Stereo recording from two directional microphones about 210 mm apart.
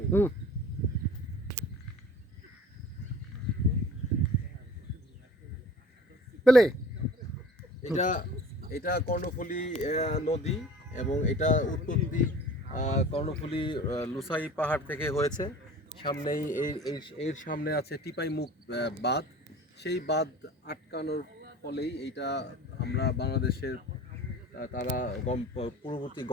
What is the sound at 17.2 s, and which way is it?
A man's voice, 35° left (ahead or behind).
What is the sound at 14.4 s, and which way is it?
Speech, 5° left (ahead or behind).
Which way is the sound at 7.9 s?
35° left (ahead or behind).